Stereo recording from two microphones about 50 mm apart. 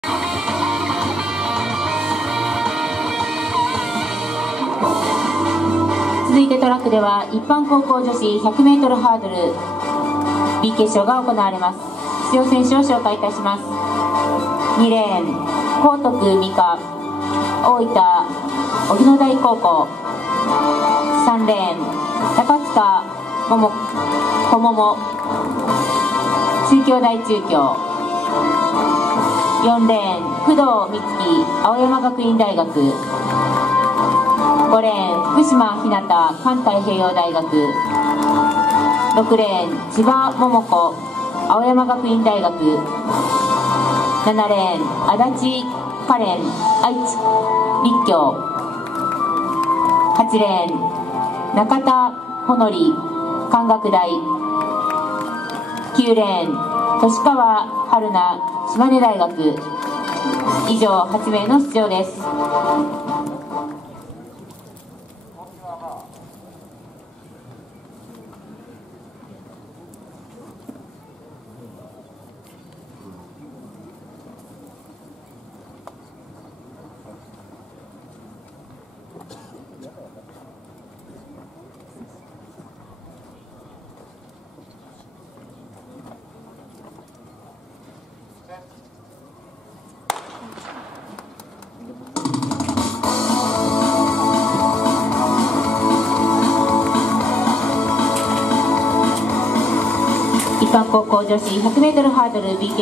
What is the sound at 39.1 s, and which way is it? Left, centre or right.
Speech, left.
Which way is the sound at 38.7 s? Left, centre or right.
Centre.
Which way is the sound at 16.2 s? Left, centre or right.
Left.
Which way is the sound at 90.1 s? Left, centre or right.
Centre.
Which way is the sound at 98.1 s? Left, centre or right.
Centre.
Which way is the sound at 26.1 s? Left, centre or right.
Left.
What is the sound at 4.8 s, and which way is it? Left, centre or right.
Music, centre.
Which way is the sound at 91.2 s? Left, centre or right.
Centre.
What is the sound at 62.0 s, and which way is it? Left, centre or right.
Speech, centre.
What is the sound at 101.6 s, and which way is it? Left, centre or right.
A woman's voice, left.